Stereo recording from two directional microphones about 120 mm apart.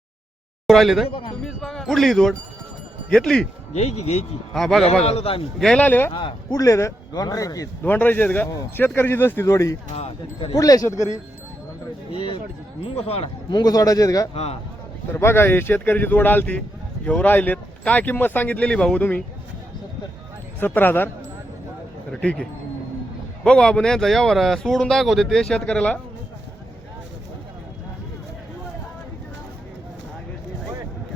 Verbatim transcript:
राहिले तर कुठली ही जोड घेतली घ्यायची घ्यायची हा बघा बघा घ्यायला आले का कुठले तर धोंडरायचे आहेत का शेतकऱ्याचीच असती जोडी कुठले शेतकरी मुंगसवाडाचे आहेत का तर बघा हे शेतकऱ्याची जोड आलती घेऊन राहिलेत काय किंमत सांगितलेली भाऊ तुम्ही सतरा हजार तर ठीक आहे बघू आपण यांचा यावर सोडून दाखवते ते शेतकऱ्याला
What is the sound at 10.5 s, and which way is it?
Speech, 30° left (ahead or behind).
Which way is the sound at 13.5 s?
35° left (ahead or behind).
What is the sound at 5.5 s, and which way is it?
Speech, 5° left (ahead or behind).